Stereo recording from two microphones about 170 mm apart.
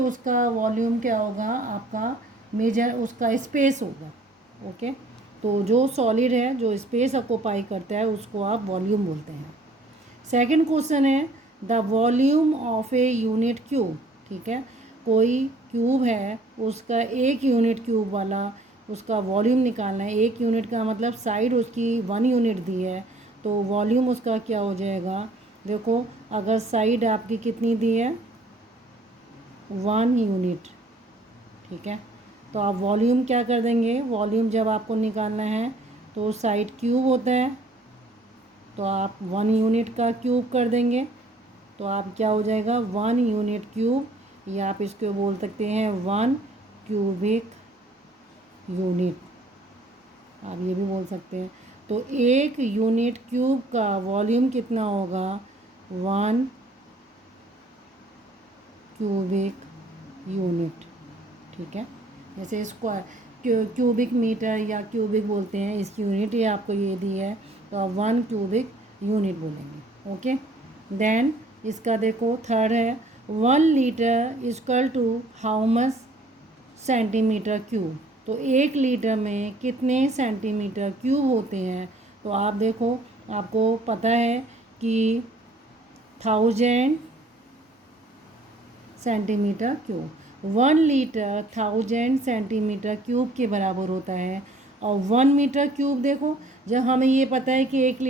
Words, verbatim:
उसका वॉल्यूम क्या होगा आपका मेजर, उसका स्पेस होगा। ओके, तो जो सॉलिड है जो स्पेस ऑक्यूपाई करता है उसको आप वॉल्यूम बोलते हैं। सेकंड क्वेश्चन है the volume of a unit cube. ठीक है, कोई क्यूब है उसका एक यूनिट क्यूब वाला उसका वॉल्यूम निकालना है। एक यूनिट का मतलब साइड उसकी वन यूनिट दी है तो वॉल्यूम उसका क्या हो जाएगा। देखो अगर साइड आपकी कितनी दी है वन यूनिट, ठीक है, तो आप वॉल्यूम क्या कर देंगे, वॉल्यूम जब आपको निकालना है तो साइड क्यूब होता है तो आप वन यूनिट का क्यूब कर देंगे तो आप क्या हो जाएगा वन यूनिट क्यूब, या आप इसको बोल सकते हैं वन क्यूबिक यूनिट, आप ये भी बोल सकते हैं। तो एक यूनिट क्यूब का वॉल्यूम कितना होगा वन क्यूबिक यूनिट। ठीक है, जैसे स्क्वायर क्यू, क्यूबिक मीटर या क्यूबिक बोलते हैं, इसकी यूनिट ये आपको ये दी है तो आप वन क्यूबिक यूनिट बोलेंगे। ओके, देन इसका देखो थर्ड है one litre equal to how much centimetre cube. तो एक लीटर में कितने सेंटीमीटर क्यूब होते हैं, तो आप देखो आपको पता है कि thousand centimetre cube, one litre thousand centimetre cube के बराबर होता है। और वन मीटर क्यूब देखो, जब हमें ये पता है कि एक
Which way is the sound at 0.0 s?
50° right (ahead or behind).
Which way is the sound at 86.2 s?
40° right (ahead or behind).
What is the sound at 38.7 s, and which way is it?
Speech, 40° right (ahead or behind).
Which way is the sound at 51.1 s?
45° right (ahead or behind).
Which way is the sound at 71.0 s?
45° right (ahead or behind).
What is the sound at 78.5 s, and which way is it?
A woman's voice, 45° right (ahead or behind).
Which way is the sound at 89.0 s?
45° right (ahead or behind).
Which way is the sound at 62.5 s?
50° right (ahead or behind).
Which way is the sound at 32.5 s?
40° right (ahead or behind).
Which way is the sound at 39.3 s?
40° right (ahead or behind).